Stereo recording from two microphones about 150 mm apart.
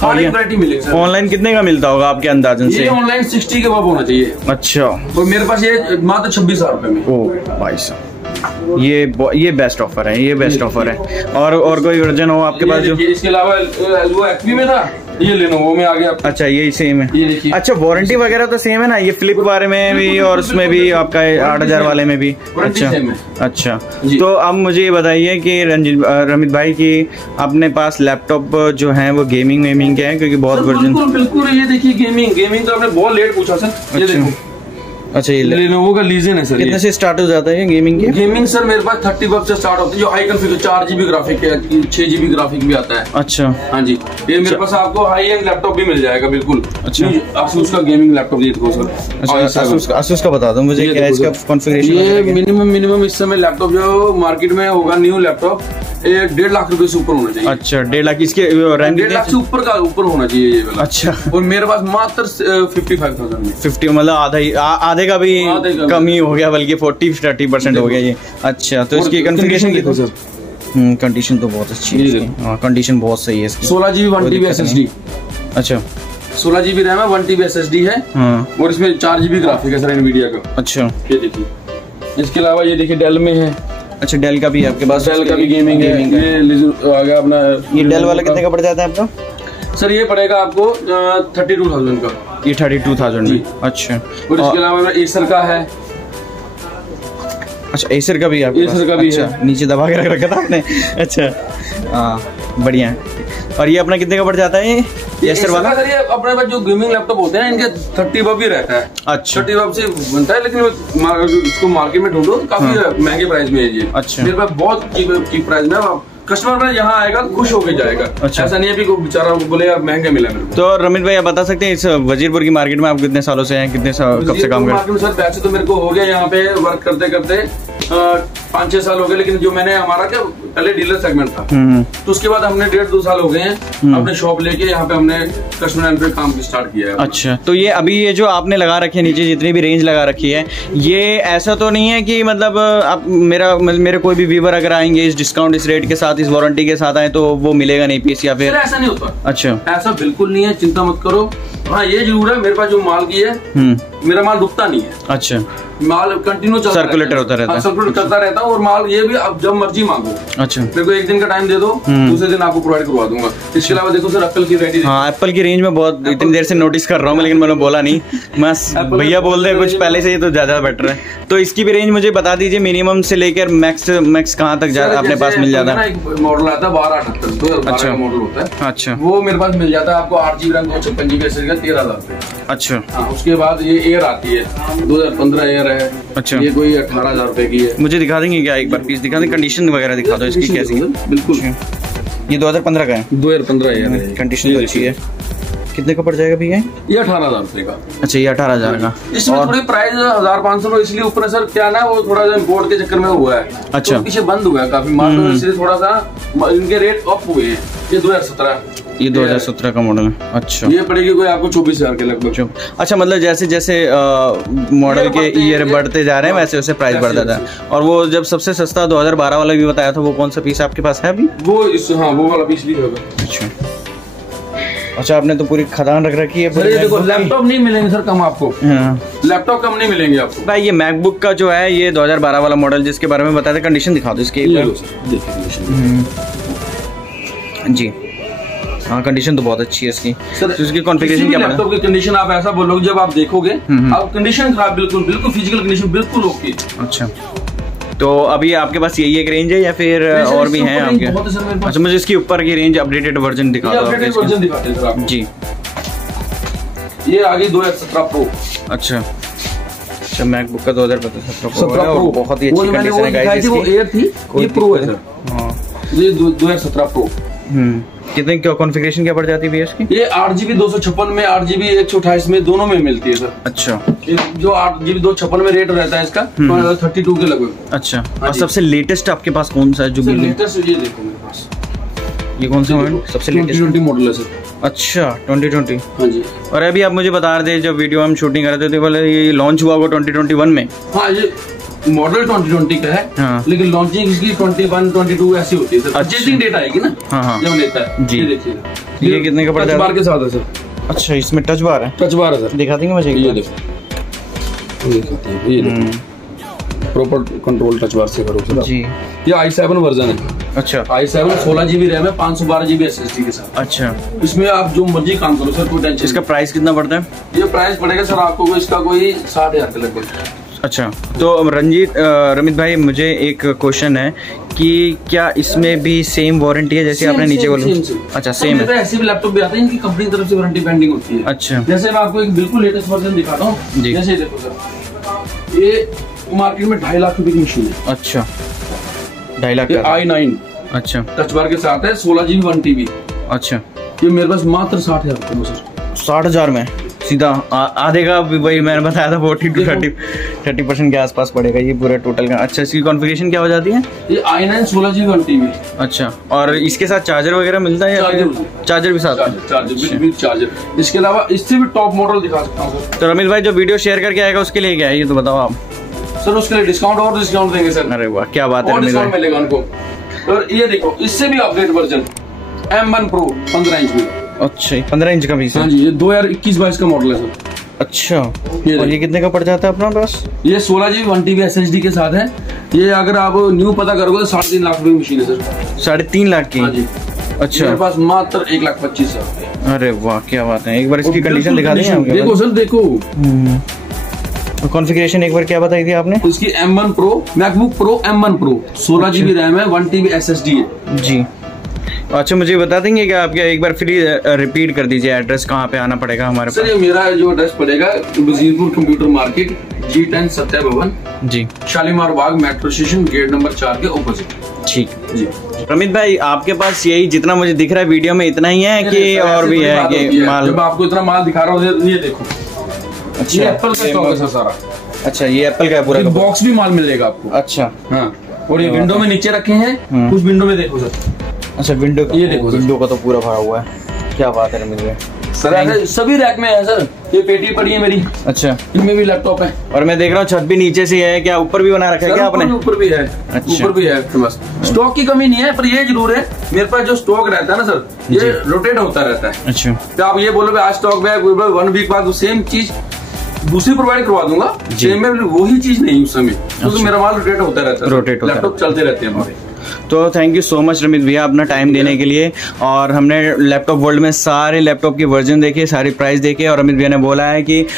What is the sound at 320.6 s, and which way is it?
Speech, 5° right (ahead or behind).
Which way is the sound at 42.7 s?
Centre (ahead or behind).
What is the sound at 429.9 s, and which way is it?
Speech, 5° right (ahead or behind).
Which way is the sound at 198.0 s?
Centre (ahead or behind).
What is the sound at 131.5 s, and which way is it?
A man's voice, 5° right (ahead or behind).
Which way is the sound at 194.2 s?
Centre (ahead or behind).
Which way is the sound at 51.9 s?
35° left (ahead or behind).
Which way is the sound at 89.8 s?
65° left (ahead or behind).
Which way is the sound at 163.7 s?
Centre (ahead or behind).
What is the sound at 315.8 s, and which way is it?
Speech, 5° right (ahead or behind).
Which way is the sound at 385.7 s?
5° right (ahead or behind).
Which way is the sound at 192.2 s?
5° left (ahead or behind).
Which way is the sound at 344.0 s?
25° left (ahead or behind).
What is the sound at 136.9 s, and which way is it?
A man's voice, 5° right (ahead or behind).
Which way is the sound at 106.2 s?
15° right (ahead or behind).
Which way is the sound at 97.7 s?
5° left (ahead or behind).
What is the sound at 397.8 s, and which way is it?
Speech, 5° left (ahead or behind).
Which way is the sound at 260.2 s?
5° right (ahead or behind).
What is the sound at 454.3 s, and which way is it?
Speech, 5° right (ahead or behind).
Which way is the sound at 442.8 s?
5° right (ahead or behind).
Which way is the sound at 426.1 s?
90° right.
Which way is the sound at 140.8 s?
10° right (ahead or behind).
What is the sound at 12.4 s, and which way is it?
A man's voice, 20° right (ahead or behind).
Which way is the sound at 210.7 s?
Centre (ahead or behind).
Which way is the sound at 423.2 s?
Centre (ahead or behind).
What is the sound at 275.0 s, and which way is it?
Speech, 10° right (ahead or behind).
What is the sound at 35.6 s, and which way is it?
Speech, 55° left (ahead or behind).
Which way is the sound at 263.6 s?
20° left (ahead or behind).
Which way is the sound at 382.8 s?
10° left (ahead or behind).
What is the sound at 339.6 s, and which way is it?
Speech, 15° left (ahead or behind).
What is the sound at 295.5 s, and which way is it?
A man's voice, 5° right (ahead or behind).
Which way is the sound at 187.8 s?
Centre (ahead or behind).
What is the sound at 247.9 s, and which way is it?
Speech, 5° right (ahead or behind).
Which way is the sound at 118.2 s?
Centre (ahead or behind).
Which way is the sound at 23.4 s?
10° right (ahead or behind).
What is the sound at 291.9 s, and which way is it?
Speech, centre (ahead or behind).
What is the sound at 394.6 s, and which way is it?
Speech, centre (ahead or behind).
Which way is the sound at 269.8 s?
5° left (ahead or behind).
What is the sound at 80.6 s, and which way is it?
Speech, centre (ahead or behind).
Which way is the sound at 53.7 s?
5° left (ahead or behind).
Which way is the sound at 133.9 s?
Centre (ahead or behind).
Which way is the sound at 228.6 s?
5° right (ahead or behind).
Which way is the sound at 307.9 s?
Centre (ahead or behind).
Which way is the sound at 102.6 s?
Centre (ahead or behind).